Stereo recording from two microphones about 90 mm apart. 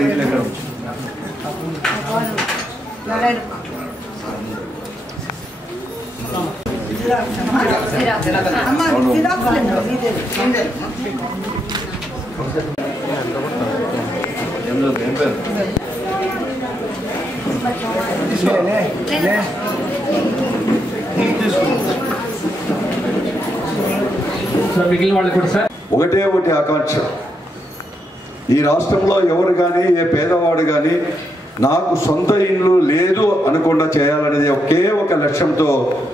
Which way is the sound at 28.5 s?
35° left (ahead or behind).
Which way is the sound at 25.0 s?
5° left (ahead or behind).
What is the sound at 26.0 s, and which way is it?
A man's voice, 35° left (ahead or behind).